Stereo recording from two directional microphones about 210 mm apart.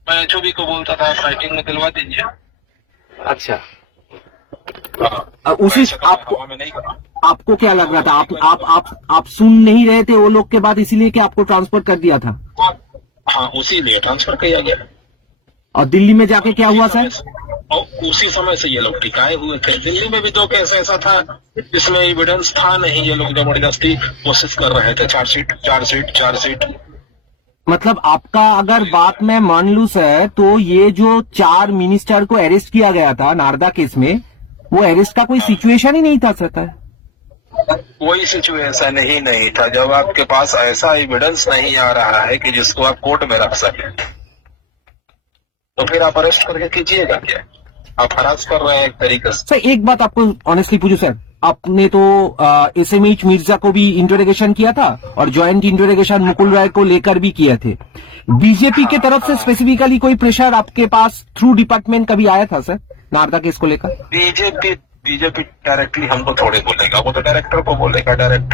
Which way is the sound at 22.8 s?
25° left (ahead or behind).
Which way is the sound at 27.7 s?
30° left (ahead or behind).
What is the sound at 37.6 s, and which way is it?
Speech, 20° left (ahead or behind).